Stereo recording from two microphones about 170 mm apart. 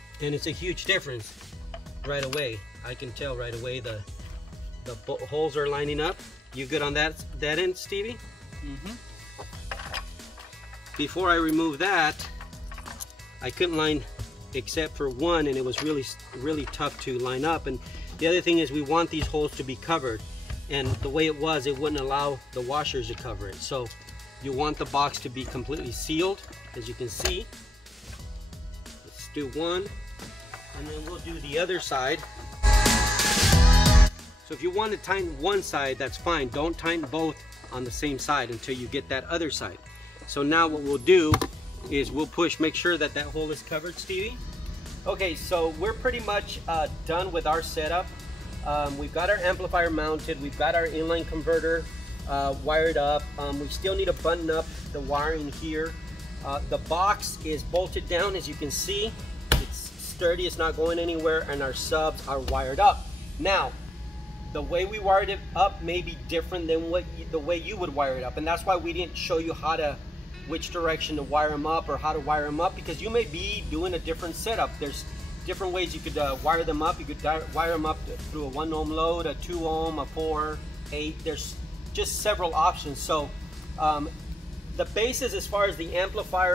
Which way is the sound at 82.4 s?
Centre (ahead or behind).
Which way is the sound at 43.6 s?
55° left (ahead or behind).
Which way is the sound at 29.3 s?
5° left (ahead or behind).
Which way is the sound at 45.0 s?
5° right (ahead or behind).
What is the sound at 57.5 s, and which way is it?
Speech, 15° right (ahead or behind).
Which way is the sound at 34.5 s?
5° left (ahead or behind).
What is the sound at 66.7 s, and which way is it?
A man's voice, 5° right (ahead or behind).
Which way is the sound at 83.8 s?
5° right (ahead or behind).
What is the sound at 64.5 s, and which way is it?
Speech, centre (ahead or behind).